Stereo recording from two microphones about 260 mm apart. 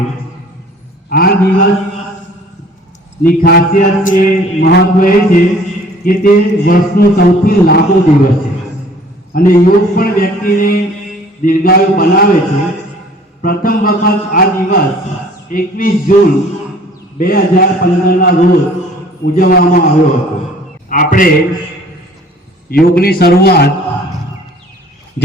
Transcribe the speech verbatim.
આ દિવસની ખાસિયત છે, મહત્વ એ છે કે તે વર્ષનો સૌથી લાંબો દિવસ છે અને યોગ પણ વ્યક્તિને દીર્ઘાયુ બનાવે છે. પ્રથમ વખત આ દિવસ એકવીસ જૂન બે હજાર પંદરના રોજ ઉજવવામાં આવ્યો હતો. આપણે યોગની શરૂઆત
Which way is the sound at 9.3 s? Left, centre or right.
Left.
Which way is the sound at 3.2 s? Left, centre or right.
Left.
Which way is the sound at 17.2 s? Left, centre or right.
Left.